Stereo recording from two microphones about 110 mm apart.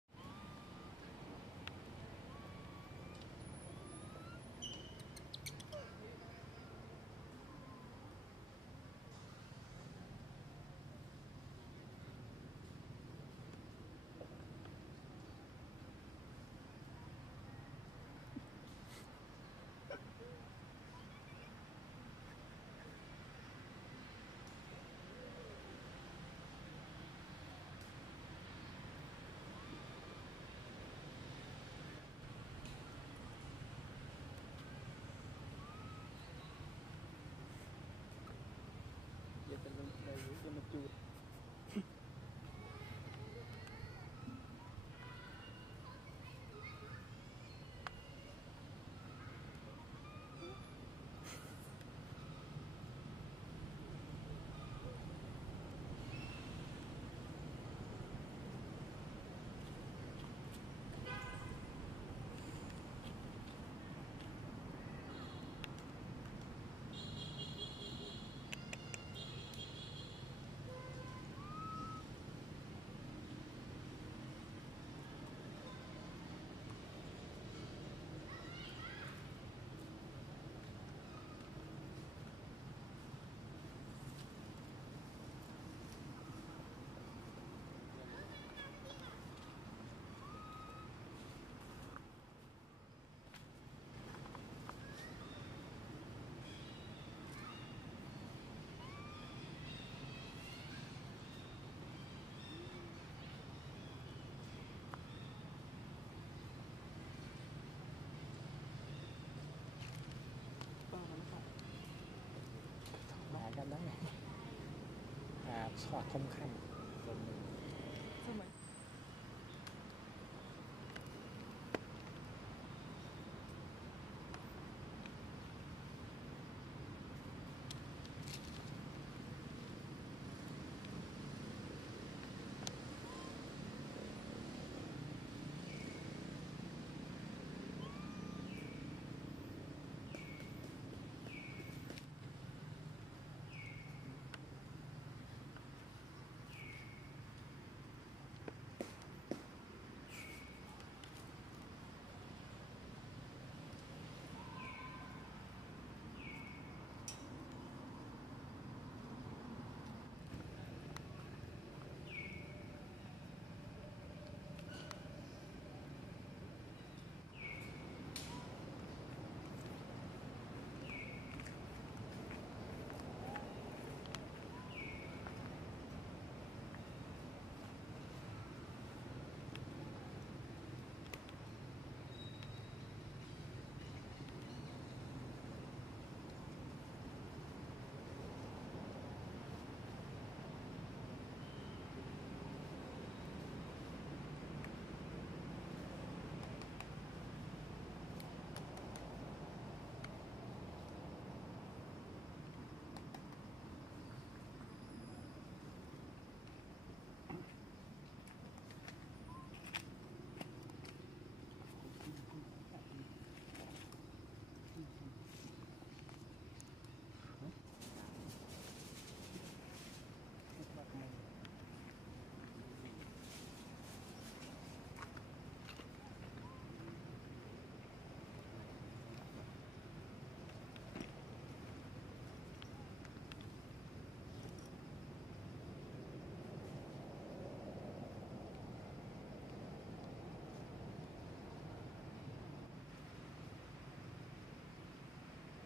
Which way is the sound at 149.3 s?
40° right (ahead or behind).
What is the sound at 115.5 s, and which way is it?
Speech, centre (ahead or behind).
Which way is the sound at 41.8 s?
10° right (ahead or behind).